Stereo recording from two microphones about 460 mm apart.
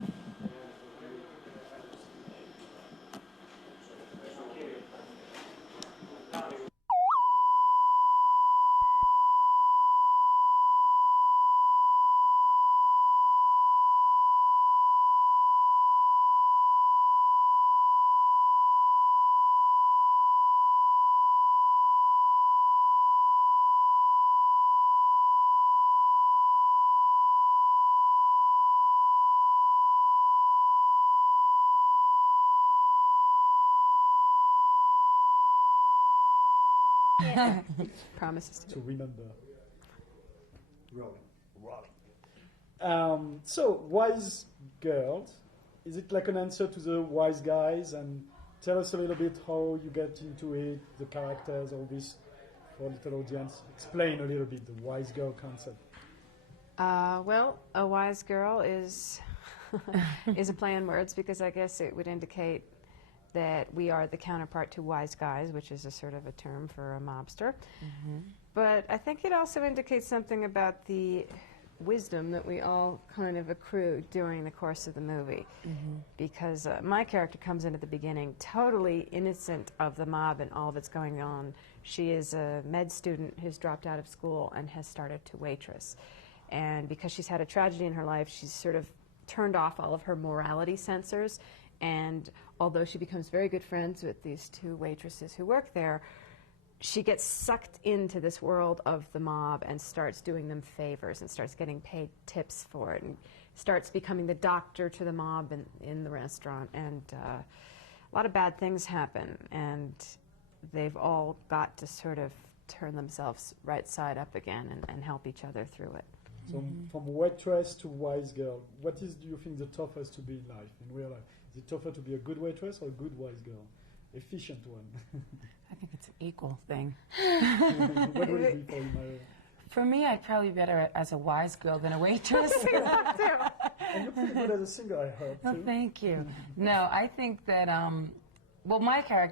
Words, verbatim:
Promises to, to remember. Rolling. Rolling. Um, so, wise girls, is it like an answer to the wise guys? And tell us a little bit how you get into it, the characters, all this, for a little audience. Explain a little bit the wise girl concept. Uh, well, a wise girl is is a play on words, because I guess it would indicate that we are the counterpart to wise guys, which is a sort of a term for a mobster. Mm-hmm. But I think it also indicates something about the wisdom that we all kind of accrue during the course of the movie. Mm-hmm. Because uh, my character comes in at the beginning totally innocent of the mob and all that's going on. She is a med student who's dropped out of school and has started to waitress. And because she's had a tragedy in her life, she's sort of turned off all of her morality sensors. And although she becomes very good friends with these two waitresses who work there, she gets sucked into this world of the mob and starts doing them favors and starts getting paid tips for it and starts becoming the doctor to the mob in, in the restaurant. And uh, a lot of bad things happen, and they've all got to sort of turn themselves right side up again and, and help each other through it. So mm-hmm. from waitress to wise girl, what is, do you think, the toughest to be in life, in real life? Is it tougher to be a good waitress or a good wise girl? Efficient one. I think it's an equal thing. What would it be for you, Maria? For me, I'd probably be better as a wise girl than a waitress. And you're pretty good as a singer, I heard, too. Oh, thank you. No, I think that, um, well, my character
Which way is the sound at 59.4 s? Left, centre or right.
Left.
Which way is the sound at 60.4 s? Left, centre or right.
Left.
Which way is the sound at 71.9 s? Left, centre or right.
Left.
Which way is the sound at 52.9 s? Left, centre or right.
Centre.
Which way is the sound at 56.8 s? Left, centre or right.
Left.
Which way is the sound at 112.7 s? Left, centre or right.
Left.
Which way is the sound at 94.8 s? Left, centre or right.
Left.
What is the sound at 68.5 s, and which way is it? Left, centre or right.
Speech, left.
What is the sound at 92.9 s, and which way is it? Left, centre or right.
A woman's voice, left.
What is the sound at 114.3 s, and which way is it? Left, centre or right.
A woman's voice, left.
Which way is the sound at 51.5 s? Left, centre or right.
Centre.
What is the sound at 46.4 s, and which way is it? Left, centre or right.
Speech, centre.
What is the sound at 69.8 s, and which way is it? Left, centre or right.
A woman's voice, left.